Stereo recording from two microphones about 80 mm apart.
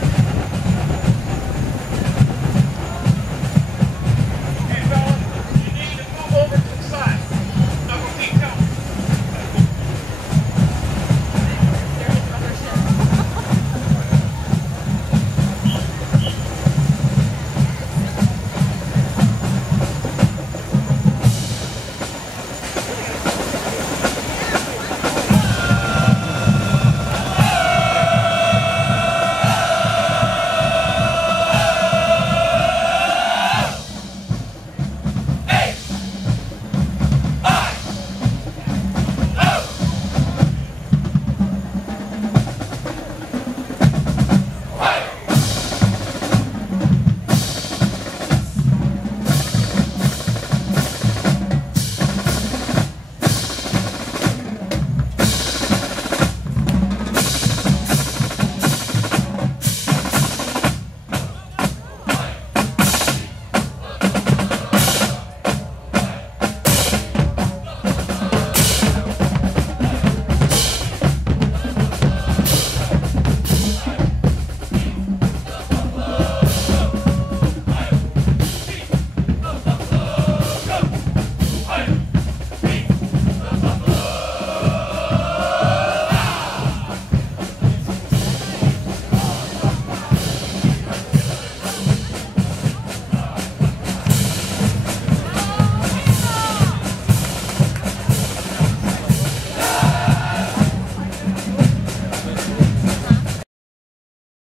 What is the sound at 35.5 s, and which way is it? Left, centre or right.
Music, centre.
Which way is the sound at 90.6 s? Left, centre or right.
Centre.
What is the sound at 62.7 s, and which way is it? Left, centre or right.
Music, centre.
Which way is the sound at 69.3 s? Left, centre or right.
Centre.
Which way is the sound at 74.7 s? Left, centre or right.
Centre.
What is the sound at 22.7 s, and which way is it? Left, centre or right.
Train, centre.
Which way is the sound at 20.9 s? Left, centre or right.
Centre.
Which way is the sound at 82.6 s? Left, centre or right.
Right.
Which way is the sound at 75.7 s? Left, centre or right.
Centre.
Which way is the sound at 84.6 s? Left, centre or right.
Centre.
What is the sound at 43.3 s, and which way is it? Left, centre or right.
Music, centre.